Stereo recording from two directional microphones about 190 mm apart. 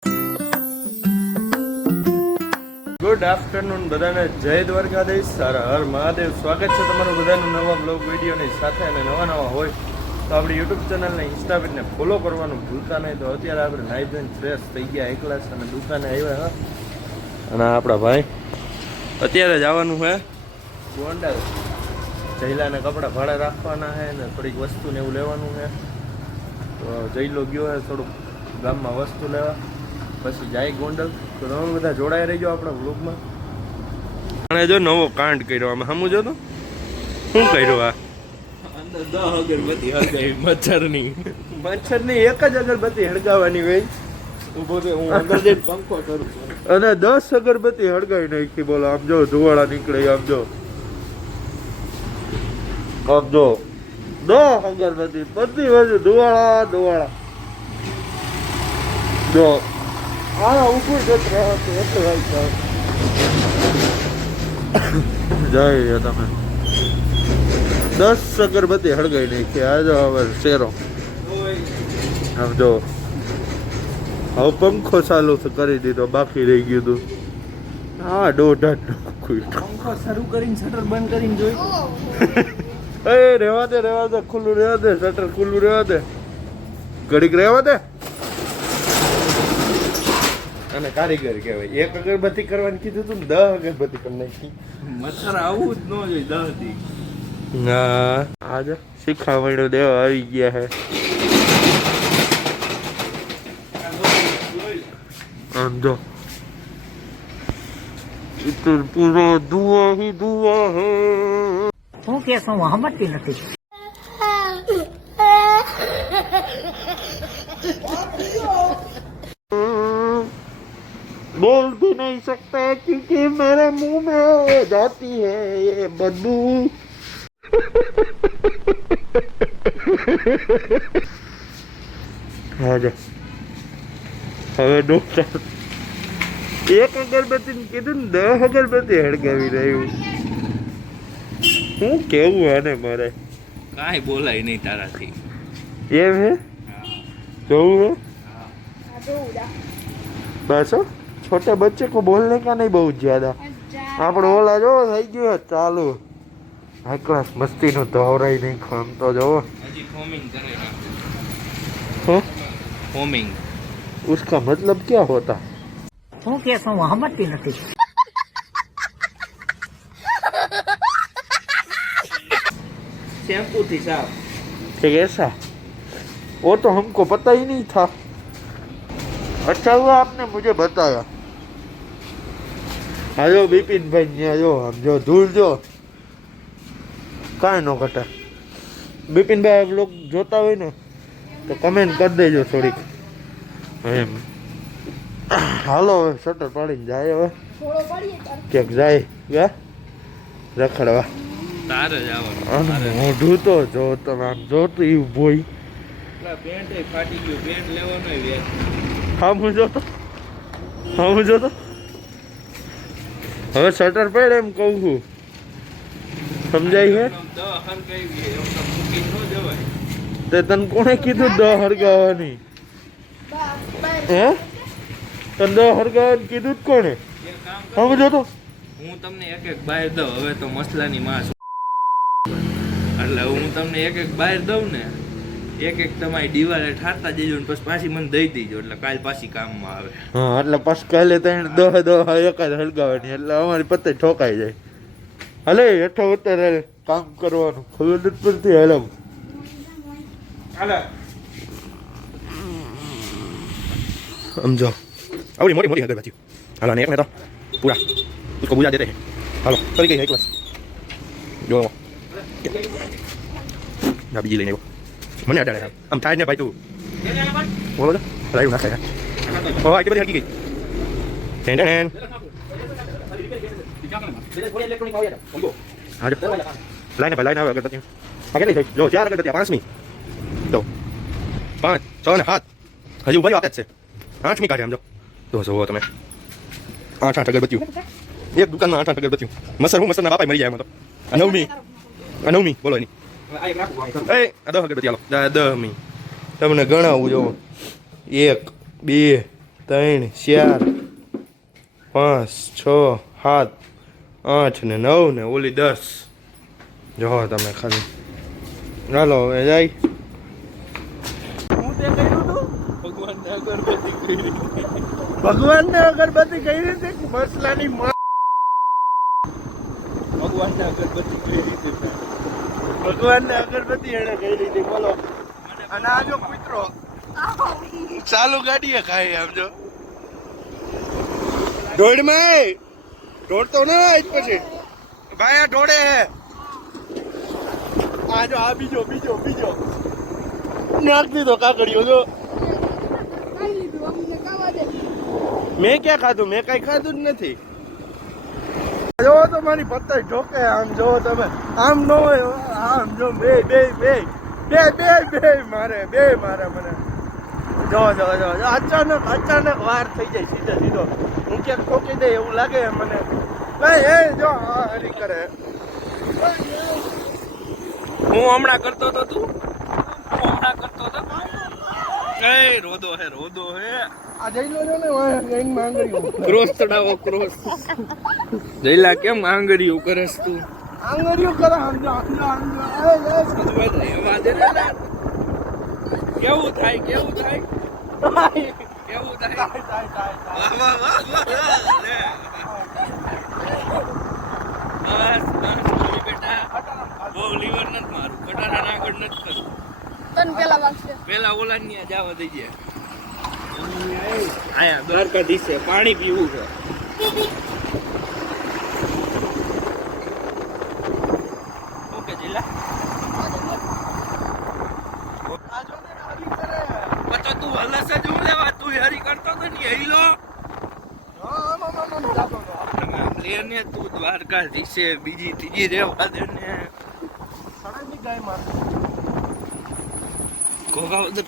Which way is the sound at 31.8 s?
10° right (ahead or behind).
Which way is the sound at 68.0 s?
10° left (ahead or behind).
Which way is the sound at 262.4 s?
15° right (ahead or behind).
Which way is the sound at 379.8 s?
50° right (ahead or behind).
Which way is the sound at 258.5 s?
5° right (ahead or behind).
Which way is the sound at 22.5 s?
5° right (ahead or behind).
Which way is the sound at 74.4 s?
15° left (ahead or behind).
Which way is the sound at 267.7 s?
5° right (ahead or behind).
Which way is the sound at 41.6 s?
5° right (ahead or behind).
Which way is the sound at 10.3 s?
10° right (ahead or behind).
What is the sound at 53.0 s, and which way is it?
Speech, centre (ahead or behind).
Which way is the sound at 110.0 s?
15° left (ahead or behind).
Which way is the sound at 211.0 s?
10° right (ahead or behind).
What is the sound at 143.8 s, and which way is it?
Speech, 10° right (ahead or behind).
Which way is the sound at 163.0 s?
10° right (ahead or behind).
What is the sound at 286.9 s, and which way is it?
Speech, 10° right (ahead or behind).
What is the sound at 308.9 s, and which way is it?
Speech, 15° right (ahead or behind).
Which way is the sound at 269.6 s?
10° right (ahead or behind).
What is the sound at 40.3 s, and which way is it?
A man's voice, 55° left (ahead or behind).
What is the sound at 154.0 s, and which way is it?
Speech, 30° left (ahead or behind).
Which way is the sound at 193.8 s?
5° right (ahead or behind).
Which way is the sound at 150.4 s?
25° left (ahead or behind).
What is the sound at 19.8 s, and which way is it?
Speech, 20° right (ahead or behind).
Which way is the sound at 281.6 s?
15° right (ahead or behind).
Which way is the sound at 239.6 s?
15° right (ahead or behind).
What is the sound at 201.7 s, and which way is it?
Speech, 15° right (ahead or behind).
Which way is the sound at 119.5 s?
20° left (ahead or behind).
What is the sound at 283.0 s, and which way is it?
Speech, 5° right (ahead or behind).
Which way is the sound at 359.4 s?
5° right (ahead or behind).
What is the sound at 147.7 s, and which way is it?
Speech, 50° left (ahead or behind).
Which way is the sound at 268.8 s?
55° right (ahead or behind).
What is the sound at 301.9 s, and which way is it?
Speech, 5° right (ahead or behind).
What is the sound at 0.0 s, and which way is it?
Music, centre (ahead or behind).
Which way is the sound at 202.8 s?
15° left (ahead or behind).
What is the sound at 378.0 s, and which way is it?
Speech, 25° left (ahead or behind).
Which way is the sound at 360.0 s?
10° left (ahead or behind).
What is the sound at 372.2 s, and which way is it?
Speech, 40° left (ahead or behind).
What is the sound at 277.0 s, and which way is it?
A man's voice, 15° left (ahead or behind).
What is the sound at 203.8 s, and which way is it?
Speech, 65° left (ahead or behind).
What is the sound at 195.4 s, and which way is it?
Speech, 40° left (ahead or behind).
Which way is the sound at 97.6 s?
5° left (ahead or behind).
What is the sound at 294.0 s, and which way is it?
Speech, 15° right (ahead or behind).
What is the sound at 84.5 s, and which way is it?
Speech, 10° left (ahead or behind).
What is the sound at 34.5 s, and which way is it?
Speech, 10° right (ahead or behind).